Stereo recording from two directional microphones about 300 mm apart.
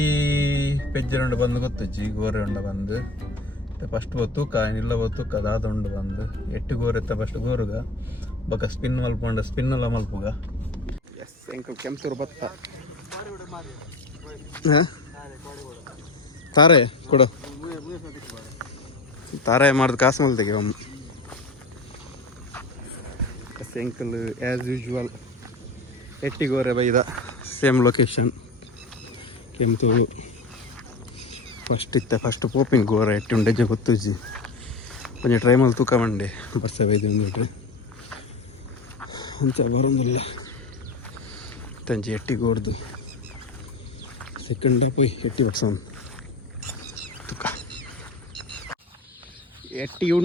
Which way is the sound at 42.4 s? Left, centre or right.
Centre.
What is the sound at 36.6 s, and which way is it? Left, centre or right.
Speech, centre.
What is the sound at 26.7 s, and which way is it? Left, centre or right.
Speech, right.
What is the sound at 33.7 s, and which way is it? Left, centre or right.
Speech, centre.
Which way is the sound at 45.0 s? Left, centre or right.
Centre.